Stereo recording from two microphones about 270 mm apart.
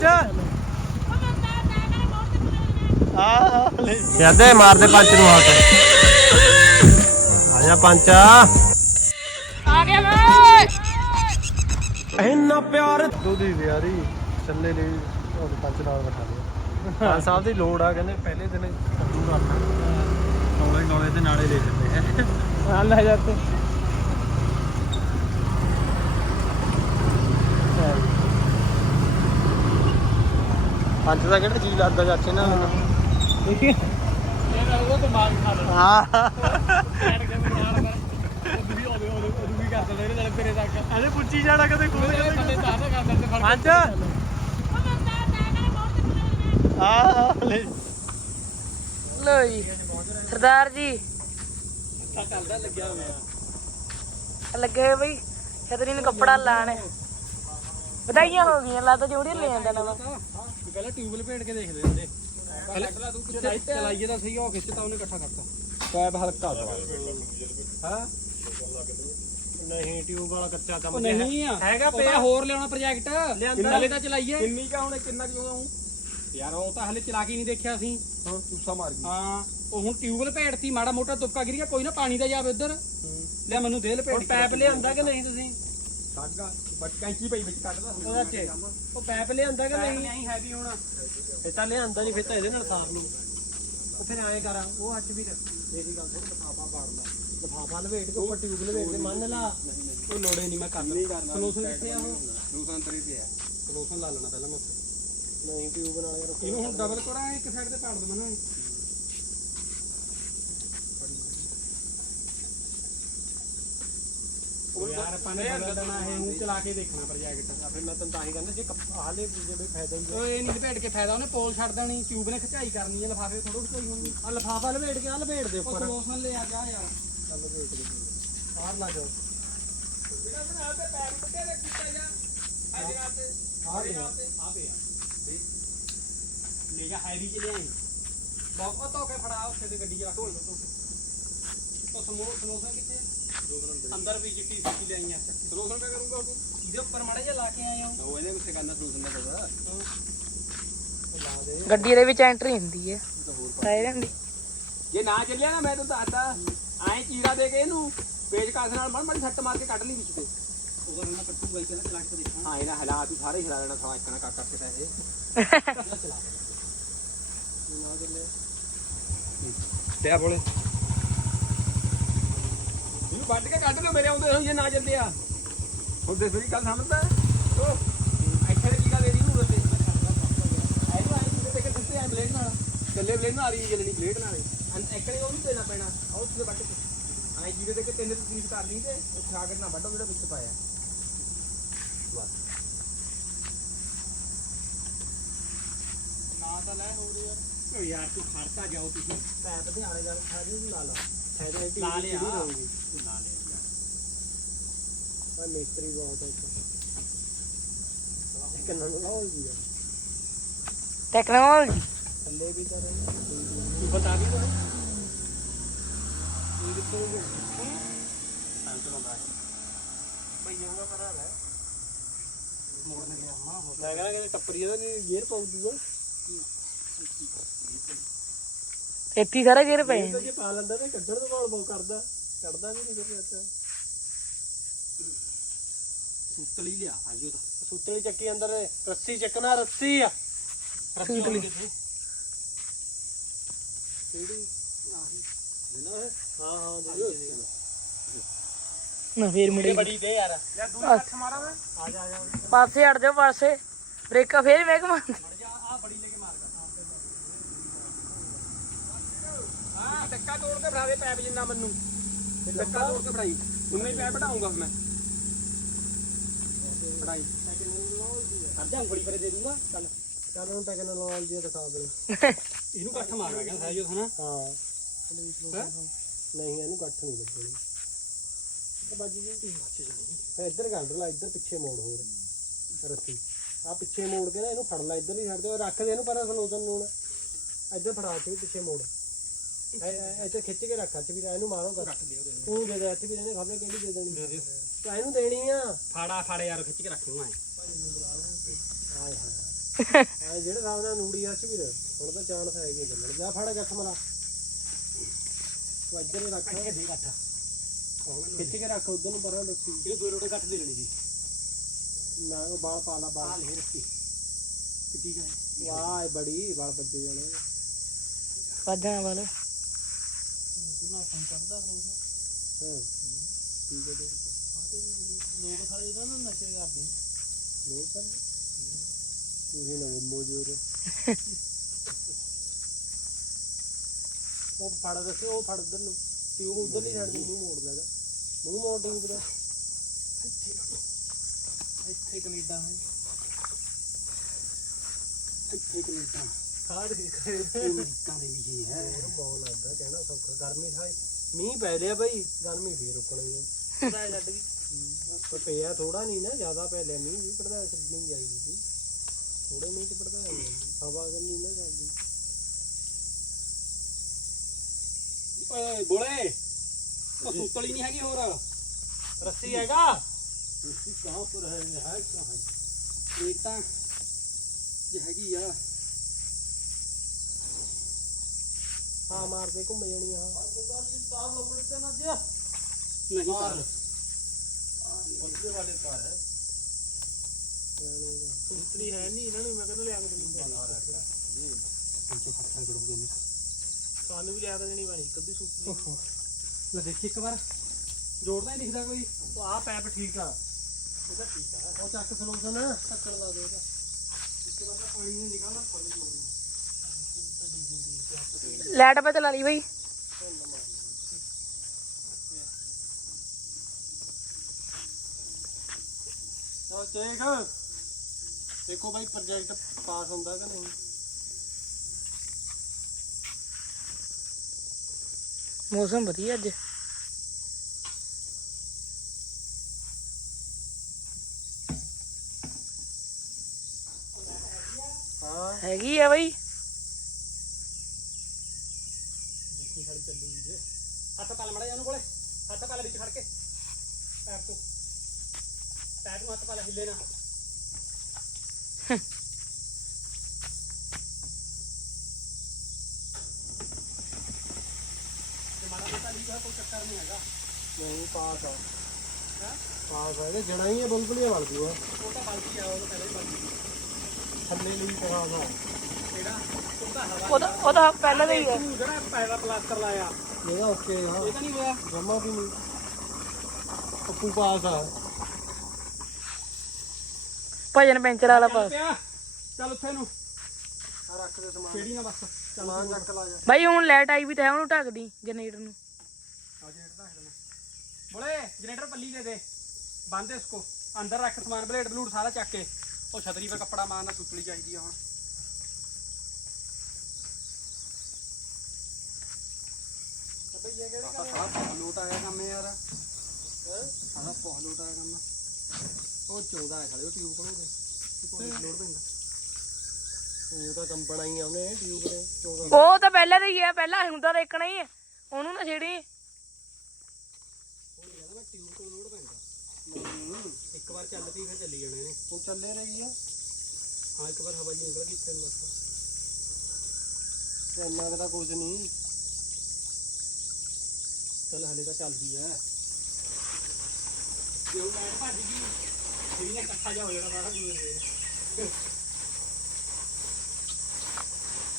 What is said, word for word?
यादे मार दे पंच नु हाथ आजा पंचा आ गया मैं इन्ना प्यार दूधी दे यारी ਚੱਲੇ ਲਈ ਉਹ ਪੰਚ ਨਾਲ ਬਿਠਾ ਲਿਆ ਪੰਜ ਸਾਹਿਬ ਦੀ ਲੋੜ ਆ ਕਹਿੰਦੇ ਪਹਿਲੇ ਦਿਨ ਕੱਦੂ ਕਰਨਾ ਨੌਲੇ ਨੌਲੇ ਤੇ ਨਾਲੇ ਲੈ ਜਾਂਦੇ ਹੈ ਆ ਲੈ ਜਾਂਦੇ ਪੰਜ ਦਾ ਕਿਹੜਾ ਜੀ ਲੱਗਦਾ ਚਾਚੇ ਨਾਲ ਠੀਕ ਹੈ ਇਹ ਉਹ ਤੇ ਮਾਰ ਖਾ ਲੈ ਹਾਂ ਬੈਠ ਕੇ ਮਾਰ ਕਰ ਉਹ ਵੀ ਉਹਦੇ ਉਹਦੇ ਵੀ ਕਰ ਦਿੰਦੇ ਨਾਲੇ ਤੇਰੇ ਤੱਕ ਇਹਦੇ ਪੁੱਛੀ ਜਾਣਾ ਕਦੇ ਕੋਈ ਬੰਦੇ ਤਾਰ ਨਾ ਕਰ ਦਿੰਦੇ ਫੜ ਪੰਜ ਆ ਲੈ ਲੋ ਜੀ ਸਰਦਾਰ ਜੀ ਚੱਲਦਾ ਲੱਗਿਆ ਹੋਇਆ ਲੱਗੇ ਹੋਏ ਬਈ ਛਤਰੀ ਨੂੰ ਕੱਪੜਾ ਲਾਣ ਵਧਾਈਆਂ ਹੋ ਗਈਆਂ ਲੱਗਦਾ ਜੋੜੀ ਲੈ ਜਾਂਦਾ ਨਵਾਂ ਪਹਿਲਾਂ ਟਿਊਬਲ ਭੇੜ ਕੇ ਦੇਖਦੇ ਹੁੰਦੇ ਚਲਾਈਏ ਤਾਂ ਸਹੀ ਉਹ ਖਿੱਚਤਾ ਉਹਨੇ ਇਕੱਠਾ ਕਰਤਾ ਪੈਪ ਹਲਕਾ ਹਾਂ ਨਹੀਂ ਟਿਊਬ ਵਾਲਾ ਕੱਚਾ ਕੰਮ ਨਹੀਂ ਹੈਗਾ ਪਿਆ ਹੋਰ ਲਿਆਉਣਾ ਪ੍ਰੋਜੈਕਟ ਨਾਲੇ ਤਾਂ ਚਲਾਈਏ ਕਿੰਨੀ ਕਾ ਹੁਣ ਕਿੰਨਾ ਕਿਉਂ ਯਾਰ ਉਹ ਤਾਂ ਹਲੇ ਚਲਾ ਕੇ ਨਹੀਂ ਦੇਖਿਆ ਸੀ ਹਾਂ ਟੂਸਾ ਮਾਰ ਗਈ ਹਾਂ ਉਹ ਹੁਣ ਟਿਊਬਲ ਭੇੜਤੀ ਮਾੜਾ ਮੋਟਾ ਤੁਪਕਾ ਗਿਰ ਗਿਆ ਕੋਈ ਨਾ ਪਾਣੀ ਦਾ ਜਾਵੇ ਉਧਰ ਲੈ ਮੈਨੂੰ ਦੇ ਲਪੇਟ ਪੈਪ ਲਿਆਂਦਾ ਕਿ ਨਹੀਂ ਤੁਸੀਂ ਸਾਗਾ ਬਟ ਕੈਂਚੀ ਪਈ ਵਿੱਚ ਕੱਢਦਾ ਉਹਦਾ ਚ ਉਹ ਪੈਪ ਲਿਆਂਦਾ ਕਿ ਨਹੀਂ ਨਹੀਂ ਹੈਵੀ ਹੋਣਾ ਇਹ ਤਾਂ ਲਿਆਂਦਾ ਨਹੀਂ ਫਿਰ ਤਾਂ ਇਹਦੇ ਨਾਲ ਸਾਫ ਨੂੰ ਉਹ ਫਿਰ ਐਂ ਕਰ ਉਹ ਹੱਥ ਵੀ ਮੇਰੀ ਗੱਲ ਸੁਣ ਲਫਾਫਾ ਪਾੜਦਾ ਲਫਾਫਾ ਲਵੇਟ ਕੇ ਉੱਪਰ ਟਿਊਬ ਲਵੇਟ ਕੇ ਮੰਨ ਲਾ ਉਹ ਲੋੜੇ ਨਹੀਂ ਮੈਂ ਕਰ ਲੈਣਾ ਸੋਲੂਸ਼ਨ ਕਿੱਥੇ ਆ ਉਹ ਸੋਲੂਸ਼ਨ ਤਰੀ ਤੇ ਆ ਸੋਲੂਸ਼ਨ ਲਾ ਲੈਣਾ ਪਹਿਲਾਂ ਮੈਂ ਨਹੀਂ ਟਿਊਬ ਨਾਲ ਯਾਰ ਇਹਨੂੰ ਹੁਣ ਡਬਲ ਕਰਾਂ ਇੱਕ ਸਾਈਡ ਤੇ ਪਾੜ ਦਵਾਂ ਨਾ ਯਾਰ ਆਪਾਂ ਨੇ ਬਦਲਣਾ ਹੈ ਉਹ ਚਲਾ ਕੇ ਦੇਖਣਾ ਪ੍ਰੋਜੈਕਟ ਫਿਰ ਮੈਂ ਤੈਨੂੰ ਤਾਂ ਹੀ ਕਹਿੰਦਾ ਜੇ ਹਾਲੇ ਜੇ ਬਈ ਫਾਇਦਾ ਹੀ ਓਏ ਨਹੀਂ ਲਪੇਟ ਕੇ ਫਾਇਦਾ ਉਹਨੇ ਪੋਲ ਛੱਡ ਦੇਣੀ ਟਿਊਬ ਨੇ ਖਿਚਾਈ ਕਰਨੀ ਹੈ ਲਫਾਫੇ ਥੋੜੋ ਖਿਚਾਈ ਹੋਣੀ ਆ ਲਫਾਫਾ ਲਪੇਟ ਕੇ ਆ ਲਪੇਟ ਦੇ ਉੱਪਰ ਸੋਲੂਸ਼ਨ ਲੈ ਆ ਜਾ ਯਾਰ ਚੱਲ ਲਪੇਟ ਦੇ ਬਾਹਰ ਲਾ ਜਾਓ ਵੀਰਾ ਤੇ ਨਾਲ ਤੇ ਪੈਰ ਪੱਟੇ ਲੱਗ ਕੀਤਾ ਜਾ ਆ ਜਗ੍ਹਾ ਤੇ ਆ ਜਗ੍ਹਾ ਤੇ ਆ ਪਿਆ ਲੈ ਜਾ ਹੈਵੀ ਚ ਲਿਆਈ ਬਹੁਤ ਧੋ ਕੇ ਫੜਾ ਉੱਥੇ ਤੇ ਗੱਡੀ ਚ ਰੱਖ ਢੋਲ ਤੋਂ ਉਹ ਸਮੋਰ ਸਮੋਸਾ ਕਿੱਥੇ ਅੰਦਰ ਵੀ ਚਿੱਟੀ ਸਿੱਕੀ ਲਿਆਈਆਂ ਸਲੋਸਨ ਕਿਆ ਕਰੂੰਗਾ ਤੂੰ ਇਹਦੇ ਉੱਪਰ ਮਾੜਾ ਜਿਹਾ ਲਾ ਕੇ ਆਇਆ ਉਹ ਇਹਦੇ ਵਿੱਚ ਕਰਨਾ ਸਲੋਸਨ ਦਾ ਪਤਾ ਲਾ ਦੇ ਗੱਡੀ ਦੇ ਵਿੱਚ ਐਂਟਰੀ ਹੁੰਦੀ ਹੈ ਸਾਇਰ ਹੁੰਦੀ ਜੇ ਨਾ ਚੱਲਿਆ ਨਾ ਮੈਂ ਤੈਨੂੰ ਦੱਸਦਾ ਐਂ ਚੀਰਾ ਦੇ ਕੇ ਇਹਨੂੰ ਪੇਜ ਕਾਸ ਨਾਲ ਮੜ ਮੜੀ ਸੱਟ ਮਾਰ ਕੇ ਕੱਢ ਲਈ ਵਿੱਚ ਤੇ ਉਹਦਾ ਇਹਨਾਂ ਕੱਟੂਗਾ ਇੱਕ ਨਾ ਚਲਾ ਕੇ ਦੇਖਾਂ ਹਾਂ ਇਹਨਾਂ ਹਲਾ ਤੂੰ ਸਾਰੇ ਹਿਲਾ ਲੈਣਾ ਥਾਂ ਇੱਕਣਾ ਕੱਟ ਕਰਕੇ ਤਾਂ ਇਹ ਚਲਾ ਨਾ ਚੱਲੇ ਤੇ ਆ ਬੋਲੇ ਵੱਢ ਕੇ ਕੱਢ ਲਓ ਮੇਰੇ ਆਉਂਦੇ ਹੋਈ ਜੇ ਨਾ ਚੱਲਦੇ ਆ ਹੁਣ ਦੇਖ ਮੇਰੀ ਗੱਲ ਸਮਝਦਾ ਉਹ ਇੱਥੇ ਦੇ ਕੀੜਾ ਦੇ ਦੀ ਨੂੰ ਰੱਦੇ ਇਹਨੂੰ ਆਈ ਤੇ ਕਿ ਸਿੱਧੇ ਐ ਬਲੇਡ ਨਾਲ ਚੱਲੇ ਬਲੇਡ ਨਾਲ ਆ ਰਹੀ ਜਲਣੀ ਬਲੇਡ ਨਾਲ ਐਕੜੇ ਉਹਨੂੰ ਦੇਣਾ ਪੈਣਾ ਉਹ ਤੇ ਵੱਢ ਕੇ ਆਈ ਜੀਰੇ ਦੇ ਕੇ ਤਿੰਨ ਤੀਸ ਕਰ ਲਈ ਤੇ ਖਾ ਕੇ ਨਾ ਵੱਢੋ ਜਿਹੜਾ ਵਿੱਚ ਪਾਇਆ ਬਸ ਨਾ ਤਾਂ ਲੈ ਹੋ ਰਿਹਾ ਯਾਰ ਓ ਯਾਰ ਤੂੰ ਖੜਤਾ ਜਾਓ ਤੁਸੀਂ ਪੈਪ ਤੇ ਆਲੇ ਗੱਲ ਸਾਰੀ ਨੂੰ ਲਾ ਲਾ ਲਾ ਲਿਆ ਲਾ ਲਿਆ ਯਾਰ ਆ ਮਿਸਤਰੀ ਬਹੁਤ ਹੈ ਟੈਕਨੋਲੋਜੀ ਹੈ ਟੈਕਨੋਲੋਜੀ ਥੱਲੇ ਵੀ ਤਾਂ ਤੂੰ ਬਤਾ ਵੀ ਦੋ ਇਹ ਕਿੱਥੋਂ ਹੋ ਸੈਂਟਰ ਆਉਂਦਾ ਹੈ ਭਈਆ ਦਾ ਭਰਾ ਹੈ ਮੋੜ ਨੇ ਗਿਆ ਹਾਂ ਮੈਂ ਕਹਿੰਦਾ ਕਿ ਟੱਪਰੀ ਦਾ ਨਹੀਂ ਗੇਅਰ ਪਾਉ ਦੂਗਾ ਇੱਥੇ ਸਾਰਾ ਗੇਰ ਪਏ ਜੇ ਪਾ ਲੈਂਦਾ ਤੇ ਕੱਢਣ ਤੋਂ ਬਾਅਦ ਬਹੁਤ ਕਰਦਾ ਕੱਢਦਾ ਵੀ ਨਹੀਂ ਫਿਰ ਅੱਛਾ ਸੁੱਤਲੀ ਲਿਆ ਹਾਂਜੀ ਉਹ ਤਾਂ ਸੁੱਤਲੀ ਚੱਕੀ ਅੰਦਰ ਰੱਸੀ ਚੱਕਣਾ ਰੱਸੀ ਆ ਸੁੱਤਲੀ ਕਿਹੜੀ ਆਹੀ ਲੈਣਾ ਹੈ ਹਾਂ ਹਾਂ ਦੇ ਨਾ ਫੇਰ ਮੁੜੇ ਬੜੀ ਦੇ ਯਾਰ ਯਾਰ ਦੂਰ ਹੱਥ ਮਾਰਾਂ ਮੈਂ ਆ ਜਾ ਆ ਜਾ ਪਾਸੇ ਹਟ ਜਾ ਪਾਸੇ ਬ੍ਰੇਕਾਂ ਫੇਰ ਵੇਖ ਮਾਰ ਆ ਬੜੀ ਲੈ ਕੇ ਮਾਰ ਹਾਂ ਟੱਕਾ ਤੋੜ ਕੇ ਫੜਾ ਦੇ ਪੈਪ ਜਿੰਨਾ ਮੈਨੂੰ ਟੱਕਾ ਤੋੜ ਕੇ ਫੜਾਈ ਉਨਾ ਹੀ ਪੈਪ ਵਧਾਉਂਗਾ ਮੈਂ ਫੜਾਈ ਅੱਧਾ ਉਂਗਲੀ ਪਰੇ ਦੇ ਦੂੰਗਾ ਚੱਲ ਚੱਲ ਉਹਨੂੰ ਟੈਕਨੋਲੋਜੀ ਦਾ ਦਿਖਾ ਦੇ ਇਹਨੂੰ ਕੱਠ ਮਾਰਨਾ ਕਹਿੰਦਾ ਸਾਜੋ ਹਨਾ ਹਾਂ ਨਹੀਂ ਇਹਨੂੰ ਕੱਠ ਨਹੀਂ ਲੱਗਣੀ ਬਾਜੀ ਜੀ ਫਿਰ ਇੱਧਰ ਗੰਢ ਲਾ, ਇੱਧਰ ਪਿੱਛੇ ਮੋੜ ਹੋਰ ਰੱਖੀ ਆ ਪਿੱਛੇ ਮੋੜ ਕੇ ਨਾ ਇਹਨੂੰ ਫੜ ਲਾ, ਇੱਧਰ ਵੀ ਛੱਡ ਦੇ, ਰੱਖ ਦੇ ਇਹਨੂੰ ਪਰ ਸਲੋਚਨ ਨੂੰ ਹੁਣ ਇੱਧਰ ਫੜਾ ਕੇ ਪਿੱਛੇ ਮੋੜ ਇੱਥੇ ਖਿੱਚ ਕੇ ਰੱਖ ਚ ਵੀ ਇਹਨੂੰ ਮਾਰੋ ਕਰ ਤੂੰ ਦੇ ਦੇ ਇੱਥੇ ਵੀ ਇਹਨੇ ਖਬਰੇ ਕਿਹੜੀ ਦੇ ਦੇਣੀ ਤਾਂ ਇਹਨੂੰ ਦੇਣੀ ਆ ਫਾੜਾ ਫੜ ਯਾਰ ਖਿੱਚ ਕੇ ਰੱਖੀ ਮੈਂ ਹਾਏ ਹਾਏ ਜਿਹੜੇ ਹਿਸਾਬ ਨਾਲ ਨੂੜੀ ਆ ਚ ਵੀ ਹੁਣ ਤਾਂ ਚਾਂਸ ਹੈਗੇ ਚੱਲਣ ਜਾ ਫੜ ਗੱਠ ਮਲਾ ਤੂੰ ਇੱਧਰ ਹੀ ਰੱਖ ਦੇ ਗੱਠ ਖਿੱਚ ਕੇ ਰੱਖ ਉਧਰ ਨੂੰ ਪਰਾਂ ਦੱਸੀ ਇਹ ਦੋ ਰੋਟੇ ਗੱਠ ਦੇ ਲੈਣੀ ਜੀ ਨਾ ਉਹ ਬਾਲ ਪਾ ਲਾ ਬਾਲ ਲੈ ਰੱਖੀ ਠੀਕ ਹੈ ਵਾਹ ਬੜੀ ਬਾਲ ਵੱਜੇ ਜਾਣੇ ਵੱਜਣਾ ਵਾਲੇ ਤੂੰ ਫੋਨ ਕਰਦਾ ਰੋਜ਼ ਹਾਂ ਠੀਕ ਹੈ ਦੇਖ ਹਾਂ ਤੇ ਲੋਕ ਸਾਰੇ ਇਹਨਾਂ ਨੂੰ ਨਸ਼ੇ ਕਰਦੇ ਲੋਕ ਕਰ ਤੂੰ ਹੀ ਨਾ ਮੋਜੂਰ ਉਹ ਫੜ ਦੱਸੇ ਉਹ ਫੜ ਉਧਰ ਨੂੰ ਟਿਊਬ ਉਧਰ ਨਹੀਂ ਛੱਡਦੀ ਮੂੰਹ ਮੋੜ ਲੈਦਾ ਮੂੰਹ ਮੋੜ ਟਿਊਬ ਦਾ ਇੱਥੇ ਕੈਨੇਡਾ ਹੈ ਇੱਥੇ ਕੈਨੇਡਾ ਸਾਰੇ ਕੈਨੇਡਾ ਦੇ ਵੀ ਹੈ ਬਹੁਤ ਲੱਗਦਾ ਕਹਿਣਾ ਸੌਖਾ ਗਰਮੀ ਹੈ ਮੀਂਹ ਪੈ ਰਿਹਾ ਬਾਈ ਗਰਮੀ ਫੇਰ ਰੁਕਣੀ ਹੈ ਪਤਾ ਛੱਡ ਗਈ ਪਰ ਪਿਆ ਥੋੜਾ ਨਹੀਂ ਨਾ ਜ਼ਿਆਦਾ ਪੈ ਲਿਆ ਮੀਂਹ ਵੀ ਪੜਦਾ ਛੱਡਣੀ ਚਾਹੀਦੀ ਸੀ ਥੋੜੇ ਮੀਂਹ ਚ ਪੜਦਾ ਹਵਾ ਕਰਨੀ ਨਾ ਚੱਲਦੀ ਓਏ ਬੋਲੇ ਉਹ ਸੁੱਤਲੀ ਨਹੀਂ ਹੈਗੀ ਹੋਰ ਰੱਸੀ ਹੈਗਾ ਰੱਸੀ ਕਹਾਂ ਪਰ ਹੈ ਹੈ ਕਹਾਂ ਇਹ ਤਾਂ ਜੇ ਹੈਗੀ ਆ ਹਾਂ ਮਾਰ ਦੇ ਘੁੰਮ ਜਾਣੀ ਆ ਤਾਰ ਲਪੜਤੇ ਨਾ ਜੇ ਨਹੀਂ ਤਾਰ ਪੱਤੇ ਵਾਲੇ ਤਾਰ ਹੈ ਸੁੱਤਲੀ ਹੈ ਨਹੀਂ ਇਹਨਾਂ ਨੂੰ ਮੈਂ ਕਹਿੰਦਾ ਲਿਆ ਕੇ ਦੇਣੀ ਜੀ ਪੰਜ ਹੱਥਾਂ ਕਰੂਗੇ ਮੈਂ ਸਾਨੂੰ ਵੀ ਲਿਆ ਕੇ ਦੇਣੀ ਬਣੀ ਕਦੀ ਸੁੱਤਲੀ ਲੈ ਦੇਖੀ ਇੱਕ ਵਾਰ ਜੋੜਦਾ ਹੀ ਦਿਖਦਾ ਕੋਈ ਉਹ ਆ ਪੈਪ ਠੀਕ ਆ ਉਹਦਾ ਠੀਕ ਆ ਉਹ ਚੱਕ ਸਲੋਸ਼ਨ ਢੱਕਣ ਲਾ ਦੇ ਇਹਦਾ ਇੱਕ ਵਾਰ ਤਾਂ ਪਾਣੀ ਨਹੀਂ ਨਿਕਲਣਾ ਫੁੱਲ ਜੋੜਨਾ लाइट पे चला ली भाई देख देखो भाई प्रोजेक्ट पास होता कि नहीं मौसम बढ़िया अज हाँ हैगी है भाई हथ पा मड़ा जा कोले हथ पा बिच खड़ के पैर तो पैर नूं हथ पा हिले ना माड़ा मोटा लीक है कोई चक्कर नहीं है नहीं पास है पास है जड़ा ही है बिल्कुल ही बल जूगा वो तो बल गया वो पहले बल गई थल्ले ली पास है केड़ा ओदा ओदा पहले ही है जेड़ा पहला प्लास्टर लाया ਇਹਦਾ ਓਕੇ ਹਾਂ ਇਹ ਤਾਂ ਨਹੀਂ ਹੋਇਆ ਜਮਾ ਵੀ ਨਹੀਂ ਪੱਪੂ ਪਾਸ ਆ ਭਜਨ ਪੈਂਚਰ ਵਾਲਾ ਪਾਸ ਚੱਲ ਉੱਥੇ ਨੂੰ ਆ ਰੱਖ ਦੇ ਸਮਾਨ ਕਿਹੜੀ ਨਾ ਬਸ ਸਮਾਨ ਚੱਕ ਲਾ ਜਾ ਭਾਈ ਹੁਣ ਲਾਈਟ ਆਈ ਵੀ ਤਾਂ ਉਹਨੂੰ ਢੱਕ ਦੀ ਜਨਰੇਟਰ ਨੂੰ ਆ ਜਨਰੇਟਰ ਢੱਕ ਦੇਣਾ ਬੋਲੇ ਜਨਰੇਟਰ ਪੱਲੀ ਦੇ ਦੇ ਬੰਦ ਦੇ ਇਸਕੋ ਅੰਦਰ ਰੱਖ ਸਮਾਨ ਬਲੇਡ ਬਲੂਡ ਸਾਰਾ ਚੱਕ ਕੇ ਉਹ ਛਤਰੀ 'ਤੇ ਕੱਪੜਾ ਮਾਰਨਾ ਸੁੱਤਲੀ ਚਾਹੀਦੀ ਆ ਹੁਣ भैया केड़े कर रहा है लोट आया काम है यार हैं सारा बहुत लोट आया काम ओ चौदह है खड़े ट्यूब कोल दे लोड पैंदा ਉਹ ਤਾਂ ਕੰਪਣਾ ਹੀ ਆ ਉਹਨੇ ਟਿਊਬ ਦੇ ਚੌਦਾਂ ਉਹ ਤਾਂ ਪਹਿਲਾਂ ਤੇ ਹੀ ਆ ਪਹਿਲਾਂ ਹੁੰਦਾ ਦੇਖਣਾ ਹੀ ਉਹਨੂੰ ਨਾ ਛੇੜੀ ਉਹ ਕਹਿੰਦਾ ਮੈਂ ਟਿਊਬ ਤੋਂ ਲੋਡ ਪੈਂਦਾ ਇੱਕ ਵਾਰ ਚੱਲਦੀ ਫਿਰ ਚੱਲੀ ਜਾਣਾ ਇਹਨੇ ਉਹ ਚੱਲੇ ਰਹੀ ਆ ਹਾਂ ਇੱਕ ਵਾਰ ਹਵਾ ਜੀ ਨਿਕਲ ਗਈ ਇੱਥੇ ਨੂੰ ਬਸ ਤੇ ਇੰਨਾ ਕਦਾ ਕੁਝ ਨਹੀਂ चल हले तो चलती है भज गई कट्ठा जा हो जाना सारा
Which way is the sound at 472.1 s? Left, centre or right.
Centre.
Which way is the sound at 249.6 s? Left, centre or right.
Left.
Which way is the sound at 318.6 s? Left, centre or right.
Centre.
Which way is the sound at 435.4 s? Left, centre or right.
Centre.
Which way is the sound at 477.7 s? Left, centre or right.
Centre.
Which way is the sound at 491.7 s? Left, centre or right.
Centre.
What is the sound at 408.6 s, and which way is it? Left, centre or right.
Speech, centre.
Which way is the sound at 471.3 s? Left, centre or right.
Centre.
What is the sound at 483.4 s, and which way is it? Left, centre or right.
Speech, centre.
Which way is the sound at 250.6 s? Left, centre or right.
Centre.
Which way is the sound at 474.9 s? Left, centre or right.
Centre.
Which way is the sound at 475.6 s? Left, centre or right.
Centre.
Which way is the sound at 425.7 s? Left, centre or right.
Centre.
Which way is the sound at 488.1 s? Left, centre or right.
Centre.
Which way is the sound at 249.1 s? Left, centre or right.
Centre.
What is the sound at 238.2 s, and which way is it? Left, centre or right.
Speech, centre.